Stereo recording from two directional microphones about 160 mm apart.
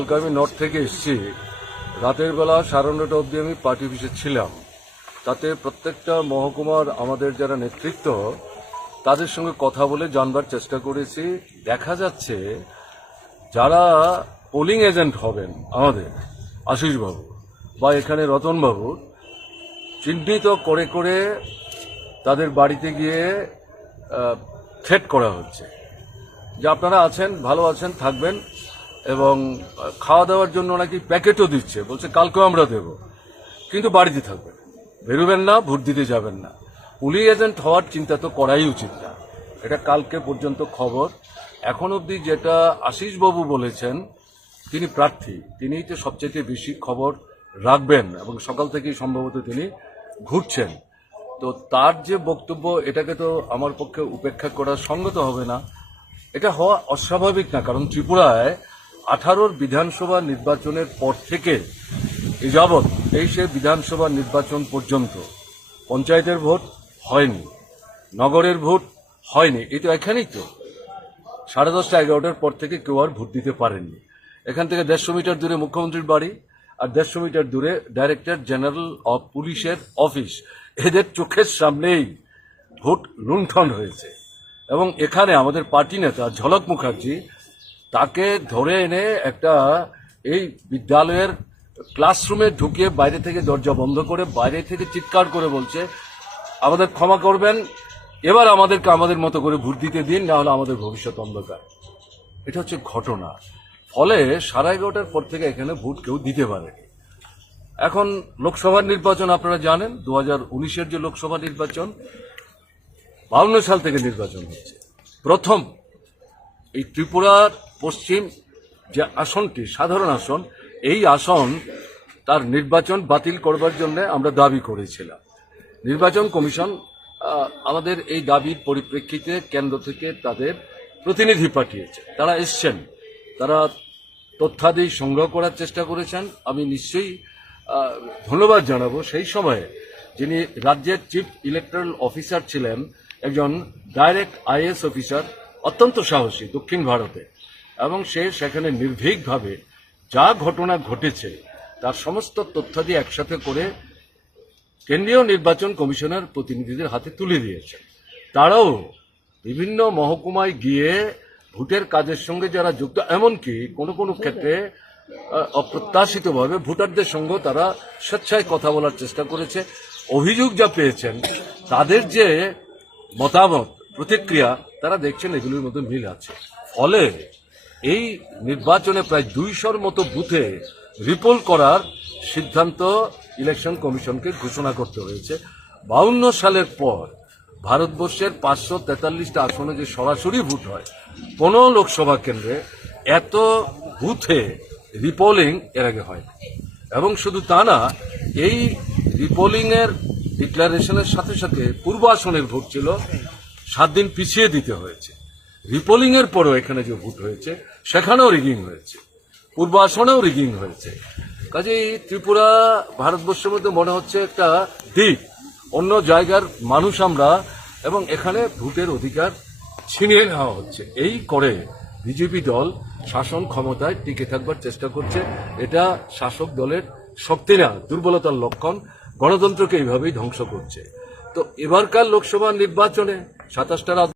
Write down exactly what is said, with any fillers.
আমি নর্থ থেকে এসেছি। রাতের বেলা সাড়ে নটা অবধি আমি পার্টি অফিসে ছিলাম। তাতে প্রত্যেকটা মহকুমার আমাদের যারা নেতৃত্ব তাদের সঙ্গে কথা বলে জানবার চেষ্টা করেছি। দেখা যাচ্ছে যারা পোলিং এজেন্ট হবেন আমাদের আশিসবাবু বা এখানে রতনবাবু চিহ্নিত করে করে তাদের বাড়িতে গিয়ে থ্রেট করা হচ্ছে যে আপনারা আছেন, ভালো আছেন, থাকবেন, এবং খাওয়া দাওয়ার জন্য নাকি প্যাকেটও দিচ্ছে, বলছে কালকেও আমরা দেব, কিন্তু বাড়িতে থাকবেন, বেরোবেন না, ভোট দিতে যাবেন না। পুলিশ এজেন্ট হওয়ার চিন্তা তো করাই উচিত না। এটা কালকে পর্যন্ত খবর। এখন অবধি যেটা আশিসবাবু বলেছেন, তিনি প্রার্থী, তিনিই তো সবচেয়ে বেশি খবর রাখবেন এবং সকাল থেকেই সম্ভবত তিনি ঘুরছেন। তো তার যে বক্তব্য, এটাকে তো আমার পক্ষে উপেক্ষা করা সঙ্গত হবে না। এটা হওয়া অস্বাভাবিক না, কারণ ত্রিপুরায় আঠারোর বিধানসভা নির্বাচনের পর থেকে এই যাবৎ তেইশে বিধানসভা নির্বাচন পর্যন্ত পঞ্চায়েতের ভোট হয়নি, নগরের ভোট হয়নি। এই তো এখানেই তো সাড়ে দশটা এগারোটার পর থেকে কেউ আর ভোট দিতে পারেননি। এখান থেকে দেড়শো মিটার দূরে মুখ্যমন্ত্রীর বাড়ি, আর দেড়শো মিটার দূরে ডাইরেক্টর জেনারেল অফ পুলিশের অফিস। এদের চোখের সামনেই ভোট লুণ্ঠন হয়েছে। এবং এখানে আমাদের পার্টি নেতা ঝলক মুখার্জি, তাকে ধরে এনে একটা এই বিদ্যালয়ের ক্লাসরুমে ঢুকিয়ে বাইরে থেকে দরজা বন্ধ করে বাইরে থেকে চিৎকার করে বলছে আমাদের ক্ষমা করবেন, এবার আমাদেরকে আমাদের মতো করে ভোট দিতে দিন, না হলে আমাদের ভবিষ্যৎ অন্ধকার। এটা হচ্ছে ঘটনা। ফলে সাড়ে এগারোটার পর থেকে এখানে ভোট কেউ দিতে পারেনি। এখন লোকসভার নির্বাচন আপনারা জানেন, দু হাজার উনিশের যে লোকসভা নির্বাচন, বাউন্ন সাল থেকে নির্বাচন হচ্ছে। প্রথম এই ত্রিপুরার পশ্চিম যে আসনটি সাধারণ আসন, এই আসন তার নির্বাচন বাতিল করবার জন্য আমরা দাবি করেছিলাম। নির্বাচন কমিশন আমাদের এই দাবির পরিপ্রেক্ষিতে কেন্দ্র থেকে তাদের প্রতিনিধি পাঠিয়েছে। তারা এসছেন, তারা তথ্যাদি সংগ্রহ করার চেষ্টা করেছেন। আমি নিশ্চয়ই ধন্যবাদ জানাবো সেই সময়ে যিনি রাজ্যের চিফ ইলেকট্রাল অফিসার ছিলেন, একজন ডাইরেক্ট আইএএস অফিসার, অত্যন্ত সাহসী দক্ষিণ ভারতে, এবং সে সেখানে নির্ভীকভাবে যা ঘটনা ঘটেছে তার সমস্ত তথ্যাদি একসাথে করে কেন্দ্রীয় নির্বাচন কমিশনের প্রতিনিধিদের হাতে তুলে দিয়েছেন। তারাও বিভিন্ন মহকুমায় গিয়ে ভোটের কাজের সঙ্গে যারা যুক্ত, এমনকি কোনো কোনো ক্ষেত্রে অপ্রত্যাশিতভাবে ভোটারদের সঙ্গে তারা স্বেচ্ছায় কথা বলার চেষ্টা করেছে। অভিযোগ যা পেয়েছেন, তাদের যে মতামত, প্রতিক্রিয়া, তারা দেখছেন এগুলির মধ্যে মিল আছে। ফলে এই নির্বাচনে প্রায় দুইশোর মতো বুথে রিপোল করার সিদ্ধান্ত ইলেকশন কমিশনকে ঘোষণা করতে হয়েছে। বাউন্ন সালের পর ভারতবর্ষের পাঁচশো তেতাল্লিশটা আসনে যে সরাসরি ভোট হয়, কোন লোকসভা কেন্দ্রে এত বুথে রিপোলিং এর আগে হয়। এবং শুধু তা না, এই রিপোলিং এর ডিক্লারেশনের সাথে সাথে পূর্ব আসনের ভোট ছিল সাত দিন পিছিয়ে দিতে হয়েছে। রিপোলিং এর পরেও এখানে যে ভোট হয়েছে সেখানেও রিগিং হয়েছে, পূর্ব আসনেও রিগিং হয়েছে। কাজেই ত্রিপুরা ভারতবর্ষের মধ্যে মনে হচ্ছে একটা দ্বীপ, অন্য জায়গার মানুষ আমরা, এবং এখানে ভোটের অধিকার ছিনিয়ে নেওয়া হচ্ছে। এই করে বিজেপি দল শাসন ক্ষমতায় টিকে থাকবার চেষ্টা করছে। এটা শাসক দলের শক্তি না, দুর্বলতার লক্ষণ। গণতন্ত্রকে এইভাবেই ধ্বংস করছে। তো এবারকার লোকসভা নির্বাচনে সাতাশটা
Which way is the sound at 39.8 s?
15° right (ahead or behind).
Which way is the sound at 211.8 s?
10° right (ahead or behind).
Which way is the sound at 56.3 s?
15° right (ahead or behind).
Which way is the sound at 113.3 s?
Centre (ahead or behind).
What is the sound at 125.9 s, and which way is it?
A man's voice, 15° right (ahead or behind).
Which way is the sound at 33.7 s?
10° right (ahead or behind).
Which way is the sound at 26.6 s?
10° right (ahead or behind).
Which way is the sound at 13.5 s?
10° right (ahead or behind).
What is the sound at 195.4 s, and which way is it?
Speech, 15° right (ahead or behind).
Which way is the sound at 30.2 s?
15° right (ahead or behind).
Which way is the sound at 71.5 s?
5° right (ahead or behind).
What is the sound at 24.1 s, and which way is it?
A man's voice, 10° right (ahead or behind).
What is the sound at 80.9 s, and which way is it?
A man's voice, 10° right (ahead or behind).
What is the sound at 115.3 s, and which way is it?
A man's voice, 5° right (ahead or behind).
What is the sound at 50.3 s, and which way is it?
A man's voice, 10° right (ahead or behind).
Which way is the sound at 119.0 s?
10° right (ahead or behind).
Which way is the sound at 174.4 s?
15° right (ahead or behind).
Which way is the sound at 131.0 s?
15° right (ahead or behind).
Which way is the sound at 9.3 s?
Centre (ahead or behind).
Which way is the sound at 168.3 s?
10° right (ahead or behind).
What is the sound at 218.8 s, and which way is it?
A man's voice, 10° right (ahead or behind).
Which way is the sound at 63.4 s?
10° right (ahead or behind).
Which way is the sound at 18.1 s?
10° right (ahead or behind).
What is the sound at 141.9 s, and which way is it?
Speech, 10° left (ahead or behind).